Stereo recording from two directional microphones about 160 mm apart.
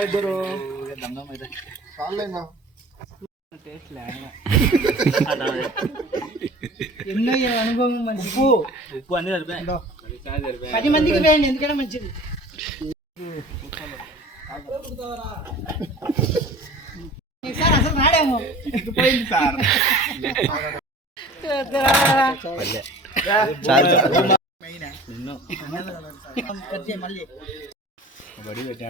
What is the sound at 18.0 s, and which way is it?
A woman's voice, 40° left (ahead or behind).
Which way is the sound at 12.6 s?
Centre (ahead or behind).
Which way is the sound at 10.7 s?
60° left (ahead or behind).